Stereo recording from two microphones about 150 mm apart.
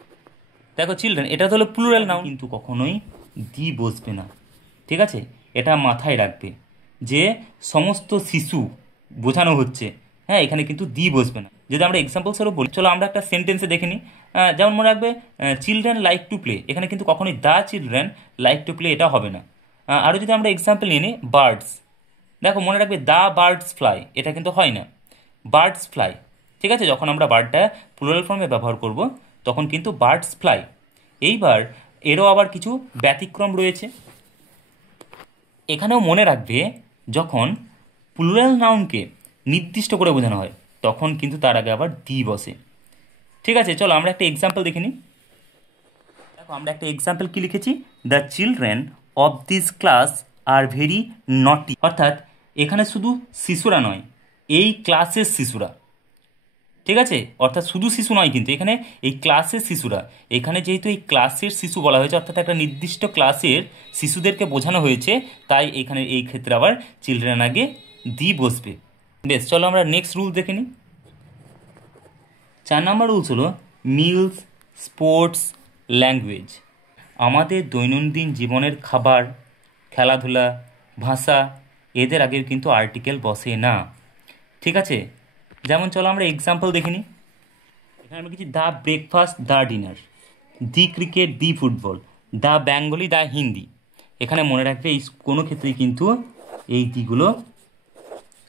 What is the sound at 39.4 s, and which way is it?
Speech, 55° right (ahead or behind).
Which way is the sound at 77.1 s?
70° right (ahead or behind).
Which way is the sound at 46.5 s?
25° right (ahead or behind).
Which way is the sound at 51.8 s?
60° right (ahead or behind).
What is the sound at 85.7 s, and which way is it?
Speech, 75° right (ahead or behind).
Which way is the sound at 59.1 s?
50° right (ahead or behind).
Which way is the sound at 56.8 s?
50° right (ahead or behind).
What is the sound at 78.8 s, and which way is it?
Speech, 70° right (ahead or behind).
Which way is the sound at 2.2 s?
60° right (ahead or behind).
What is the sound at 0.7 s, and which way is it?
Speech, 40° right (ahead or behind).